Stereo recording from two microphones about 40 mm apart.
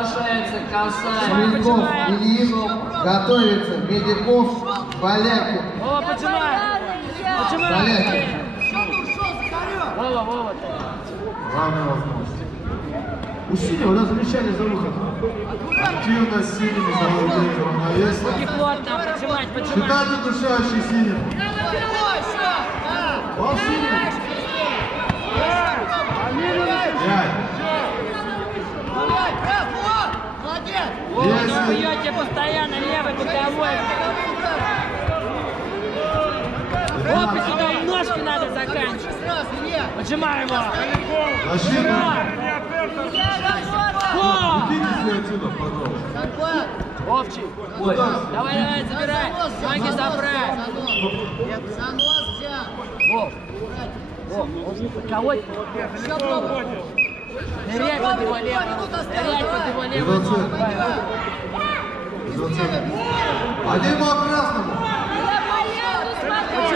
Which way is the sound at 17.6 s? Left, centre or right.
Left.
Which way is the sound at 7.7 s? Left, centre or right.
Centre.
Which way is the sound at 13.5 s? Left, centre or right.
Left.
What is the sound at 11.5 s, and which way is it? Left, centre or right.
Speech, left.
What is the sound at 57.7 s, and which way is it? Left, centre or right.
Speech, centre.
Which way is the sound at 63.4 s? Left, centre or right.
Left.